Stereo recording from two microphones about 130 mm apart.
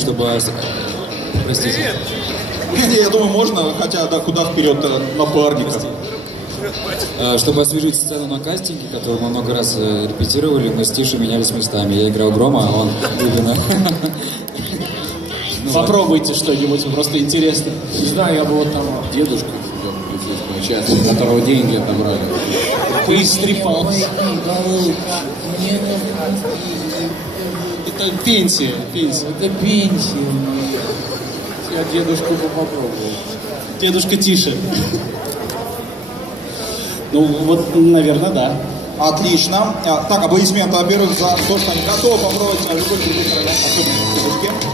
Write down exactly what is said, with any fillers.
Чтобы... Простите. Я думаю, можно, хотя да, куда вперед напарника. Чтобы освежить сцену на кастинге, которую мы много раз репетировали, мы с Тишей менялись местами. Я играл Грома, а он Дубина. Попробуйте что-нибудь, просто интересно. Не знаю, я бы вот там дедушку, часть, у которого деньги отобрали. Поистрепался. Это пенсия, пенсия. Это пенсия. Я дедушку попробовал. Дедушка Тише. Ну, вот, наверное, да. Отлично. Так, аплодисменты, во-первых, за то, что они готовы попробовать любой другой программ, особенно дедушки.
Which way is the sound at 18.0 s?
60° right (ahead or behind).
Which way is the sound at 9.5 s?
60° right (ahead or behind).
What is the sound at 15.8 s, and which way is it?
A man's voice, 60° right (ahead or behind).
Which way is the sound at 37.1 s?
50° right (ahead or behind).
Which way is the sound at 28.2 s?
50° right (ahead or behind).